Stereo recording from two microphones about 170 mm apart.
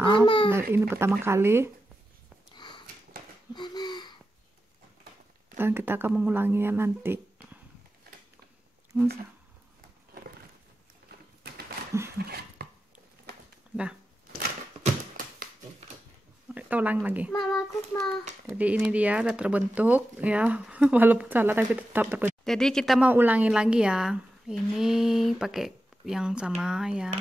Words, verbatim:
Oh, Mama. Ini pertama kali. Mama. Dan kita akan mengulanginya nanti. Dah. Kita ulang lagi. Mama, aku mau. Jadi ini dia udah terbentuk ya, walaupun salah tapi tetap terbentuk. Jadi kita mau ulangi lagi ya. Ini pakai yang sama ya.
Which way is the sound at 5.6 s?
15° right (ahead or behind).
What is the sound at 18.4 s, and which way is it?
Speech, 10° right (ahead or behind).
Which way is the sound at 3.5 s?
25° left (ahead or behind).